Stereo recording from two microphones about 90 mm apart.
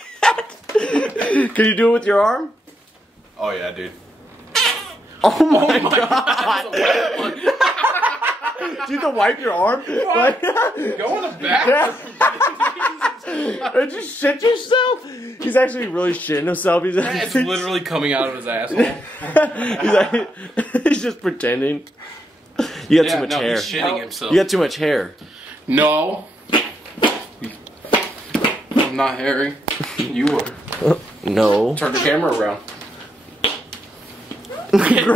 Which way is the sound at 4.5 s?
5° left (ahead or behind).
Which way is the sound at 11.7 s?
20° left (ahead or behind).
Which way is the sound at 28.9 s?
5° left (ahead or behind).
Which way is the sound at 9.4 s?
20° left (ahead or behind).